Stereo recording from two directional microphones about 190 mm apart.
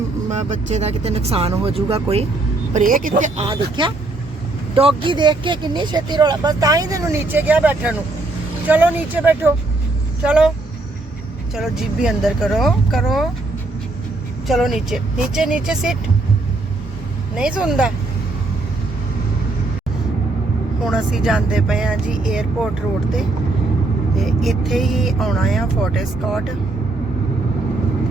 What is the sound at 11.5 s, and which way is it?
Speech, 5° right (ahead or behind).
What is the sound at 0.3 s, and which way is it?
Speech, 35° right (ahead or behind).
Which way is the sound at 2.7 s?
45° right (ahead or behind).